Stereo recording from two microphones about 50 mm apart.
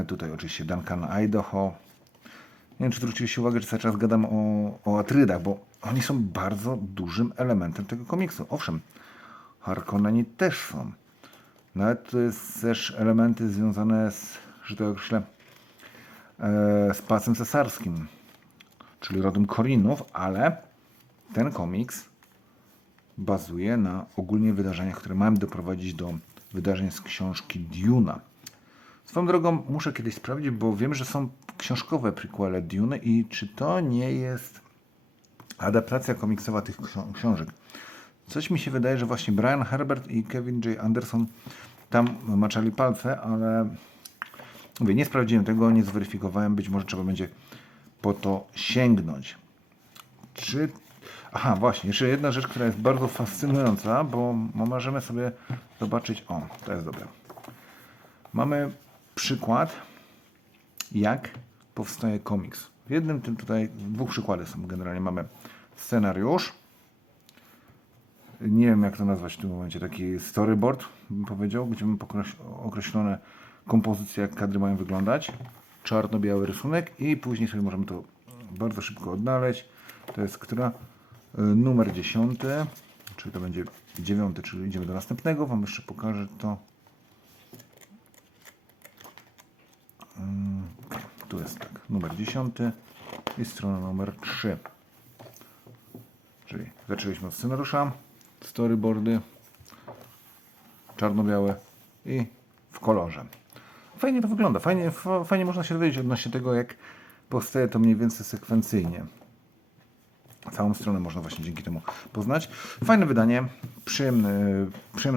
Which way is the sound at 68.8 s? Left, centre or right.
Right.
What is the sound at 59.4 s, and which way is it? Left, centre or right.
Speech, centre.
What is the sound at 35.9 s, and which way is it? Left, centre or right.
Speech, left.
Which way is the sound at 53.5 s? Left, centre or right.
Right.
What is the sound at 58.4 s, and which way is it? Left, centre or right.
Speech, right.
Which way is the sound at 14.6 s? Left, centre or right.
Right.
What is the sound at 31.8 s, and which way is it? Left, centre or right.
Speech, centre.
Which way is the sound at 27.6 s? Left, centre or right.
Centre.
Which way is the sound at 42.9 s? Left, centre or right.
Right.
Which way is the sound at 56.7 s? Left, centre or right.
Right.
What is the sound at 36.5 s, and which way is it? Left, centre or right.
Speech, left.